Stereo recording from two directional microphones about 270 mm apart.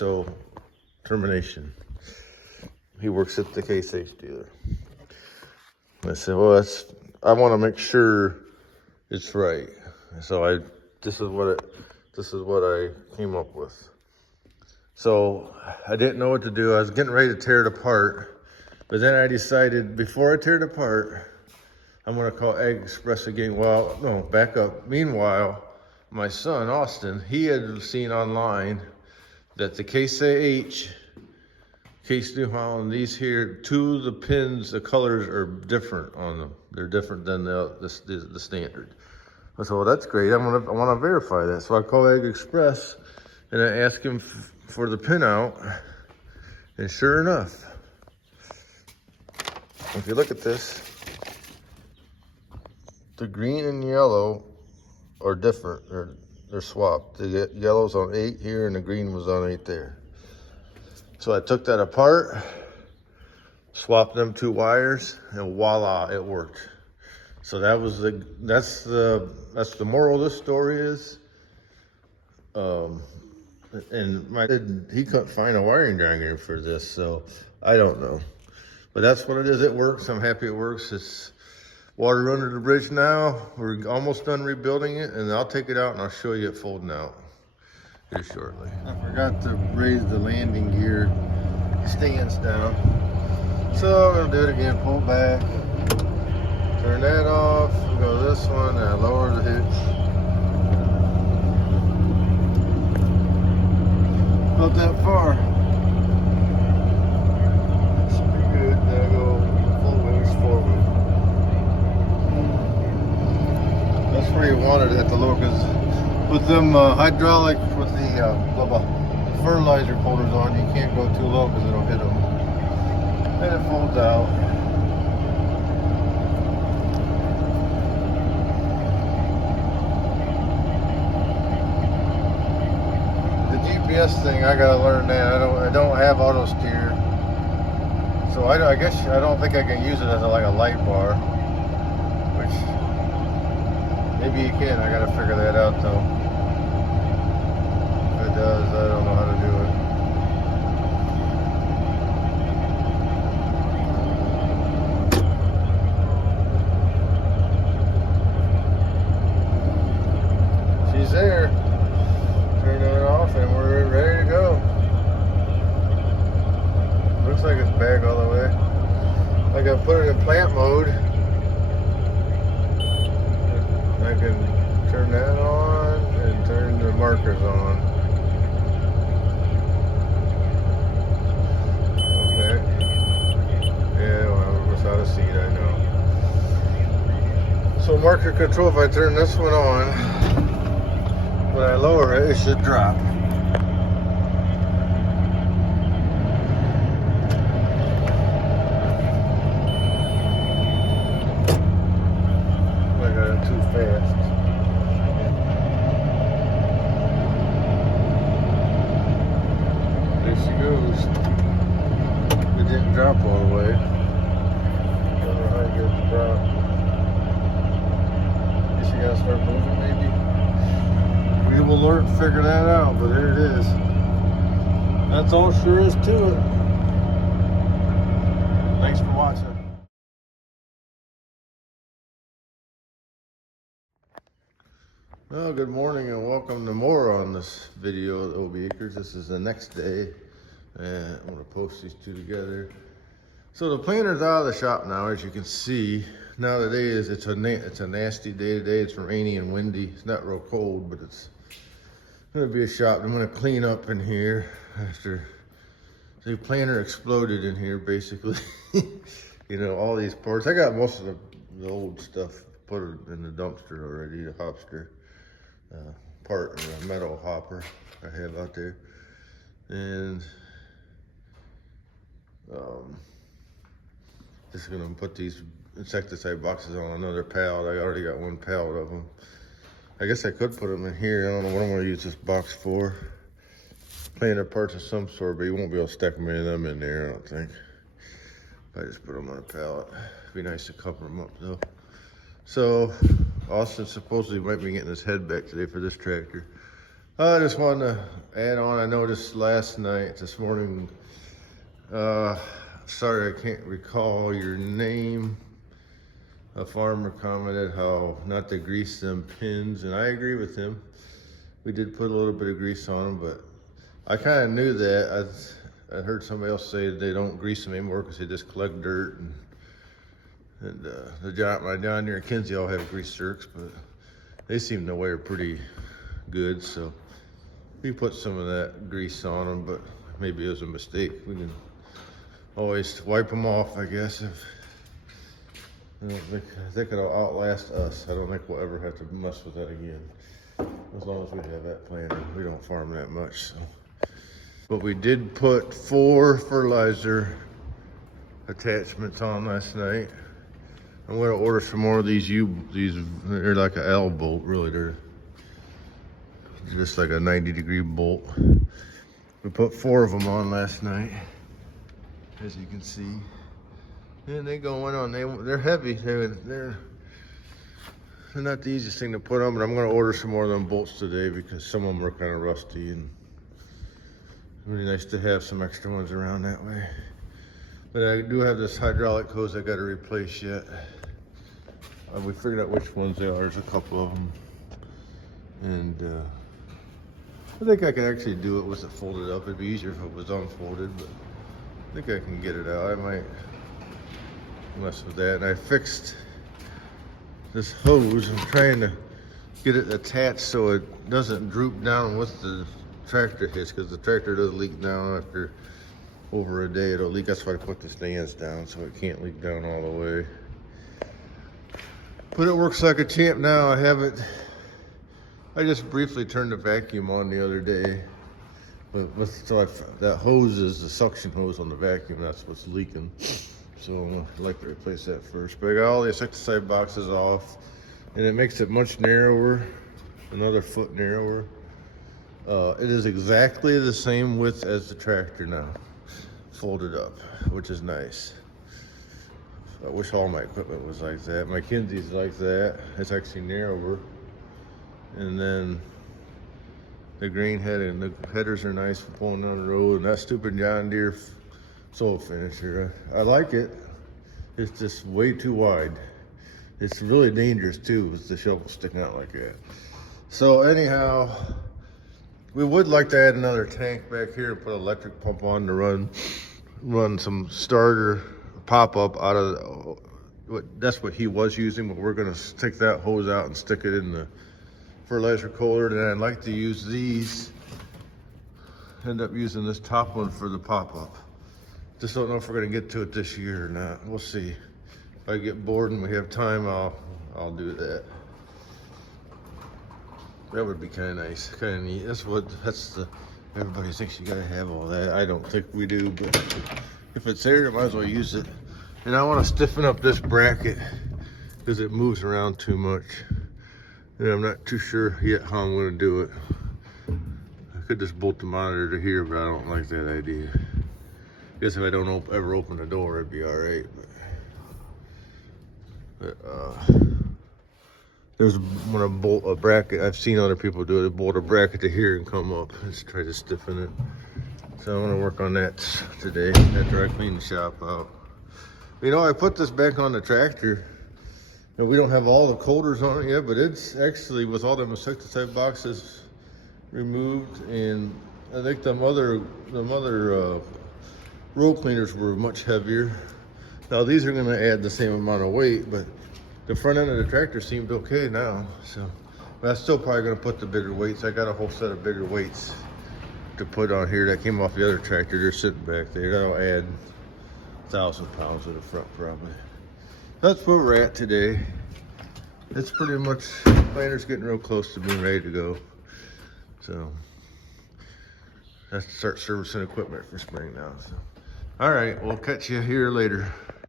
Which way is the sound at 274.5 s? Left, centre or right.
Centre.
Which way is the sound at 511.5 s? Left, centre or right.
Centre.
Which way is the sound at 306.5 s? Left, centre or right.
Centre.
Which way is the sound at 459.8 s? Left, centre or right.
Centre.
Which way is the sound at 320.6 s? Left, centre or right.
Centre.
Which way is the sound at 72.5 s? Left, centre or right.
Right.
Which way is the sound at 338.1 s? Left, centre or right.
Right.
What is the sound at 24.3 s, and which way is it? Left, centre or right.
Speech, centre.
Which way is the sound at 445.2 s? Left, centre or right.
Right.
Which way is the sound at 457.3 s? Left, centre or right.
Right.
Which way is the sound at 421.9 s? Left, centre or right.
Right.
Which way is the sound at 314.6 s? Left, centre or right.
Right.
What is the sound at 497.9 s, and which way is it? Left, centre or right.
Speech, centre.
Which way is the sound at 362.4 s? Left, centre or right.
Centre.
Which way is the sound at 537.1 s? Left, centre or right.
Right.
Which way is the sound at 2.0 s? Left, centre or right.
Centre.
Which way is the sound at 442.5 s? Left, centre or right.
Right.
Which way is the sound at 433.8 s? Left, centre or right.
Centre.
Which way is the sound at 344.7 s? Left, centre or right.
Centre.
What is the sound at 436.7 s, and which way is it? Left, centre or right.
Speech, right.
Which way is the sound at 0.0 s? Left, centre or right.
Right.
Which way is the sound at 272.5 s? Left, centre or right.
Centre.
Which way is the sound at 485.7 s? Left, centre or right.
Centre.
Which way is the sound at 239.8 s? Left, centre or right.
Right.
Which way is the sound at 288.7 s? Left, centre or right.
Centre.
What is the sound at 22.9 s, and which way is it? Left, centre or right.
Speech, right.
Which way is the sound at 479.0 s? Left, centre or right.
Centre.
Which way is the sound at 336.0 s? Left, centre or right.
Right.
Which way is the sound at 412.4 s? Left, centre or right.
Centre.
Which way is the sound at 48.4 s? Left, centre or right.
Centre.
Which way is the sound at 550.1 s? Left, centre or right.
Centre.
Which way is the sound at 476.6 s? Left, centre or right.
Centre.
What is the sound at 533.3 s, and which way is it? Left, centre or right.
Speech, right.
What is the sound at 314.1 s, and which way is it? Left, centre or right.
A man's voice, right.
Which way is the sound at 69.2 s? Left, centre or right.
Centre.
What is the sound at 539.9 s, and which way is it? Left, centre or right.
Speech, right.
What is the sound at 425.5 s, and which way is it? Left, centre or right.
Speech, centre.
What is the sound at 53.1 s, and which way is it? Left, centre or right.
Speech, centre.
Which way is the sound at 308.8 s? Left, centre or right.
Right.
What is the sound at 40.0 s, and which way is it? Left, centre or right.
A man's voice, centre.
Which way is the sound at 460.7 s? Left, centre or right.
Right.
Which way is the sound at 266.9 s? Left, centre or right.
Centre.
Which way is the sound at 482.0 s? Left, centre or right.
Centre.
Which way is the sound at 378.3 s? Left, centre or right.
Right.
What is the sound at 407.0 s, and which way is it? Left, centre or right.
Speech, right.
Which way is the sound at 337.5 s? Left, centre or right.
Centre.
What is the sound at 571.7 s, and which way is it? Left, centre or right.
Speech, centre.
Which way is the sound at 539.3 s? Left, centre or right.
Right.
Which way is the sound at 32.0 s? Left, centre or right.
Centre.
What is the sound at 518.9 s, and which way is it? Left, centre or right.
Speech, centre.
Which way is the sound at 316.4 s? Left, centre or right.
Right.